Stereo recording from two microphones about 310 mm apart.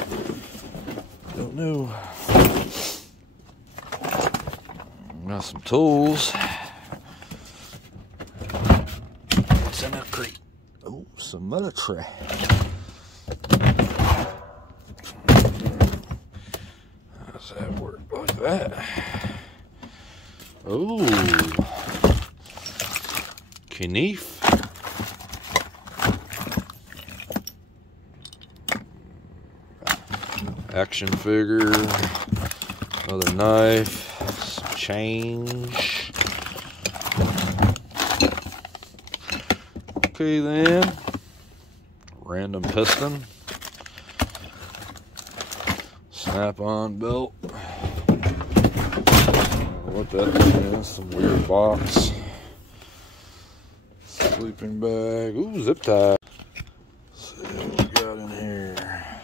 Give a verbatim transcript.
Don't know. Got some tools. What's in that crate? Oh, some military. How's that work? Like that. Oh, Knife. Action figure. Another knife. Some change. Okay then. Random piston. Snap-on belt. What that is, some weird box. Sleeping bag. Ooh, zip tie.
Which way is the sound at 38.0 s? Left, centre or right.
Centre.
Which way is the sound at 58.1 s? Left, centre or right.
Centre.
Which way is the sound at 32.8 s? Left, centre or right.
Centre.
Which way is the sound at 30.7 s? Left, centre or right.
Centre.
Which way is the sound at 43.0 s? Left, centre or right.
Centre.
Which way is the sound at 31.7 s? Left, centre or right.
Centre.